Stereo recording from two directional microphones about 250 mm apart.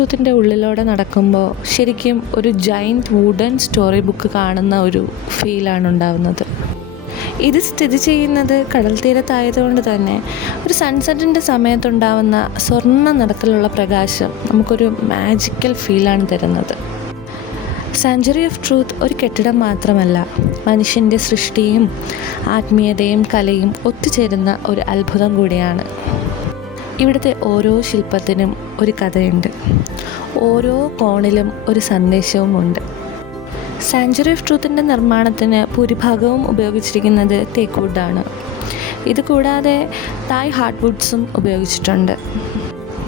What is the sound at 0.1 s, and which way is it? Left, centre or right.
A woman's voice, left.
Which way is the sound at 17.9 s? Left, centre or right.
Left.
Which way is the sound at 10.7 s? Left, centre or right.
Left.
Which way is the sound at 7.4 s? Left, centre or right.
Left.